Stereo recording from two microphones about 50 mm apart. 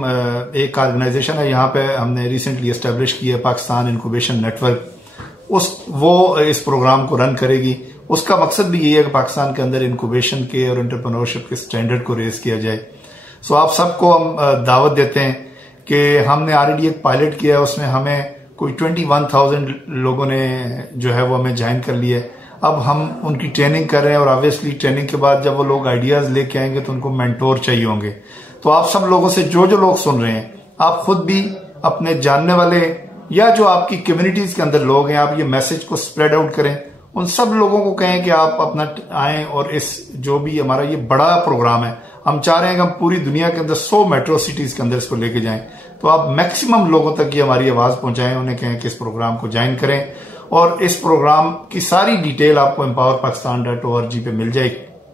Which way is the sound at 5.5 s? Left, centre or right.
Left.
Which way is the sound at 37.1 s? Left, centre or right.
Left.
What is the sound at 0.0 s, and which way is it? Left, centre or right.
Speech, left.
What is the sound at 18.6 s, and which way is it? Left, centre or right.
Speech, left.